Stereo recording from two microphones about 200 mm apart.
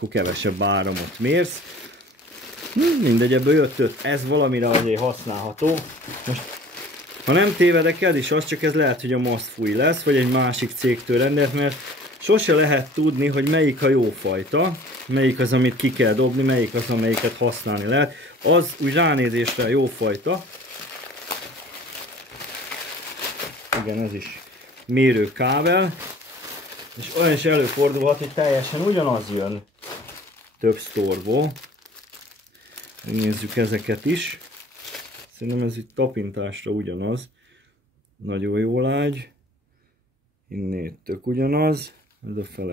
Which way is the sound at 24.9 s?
60° right (ahead or behind).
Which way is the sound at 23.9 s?
45° right (ahead or behind).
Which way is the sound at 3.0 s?
65° right (ahead or behind).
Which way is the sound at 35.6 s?
65° right (ahead or behind).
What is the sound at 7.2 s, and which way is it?
Speech, 70° right (ahead or behind).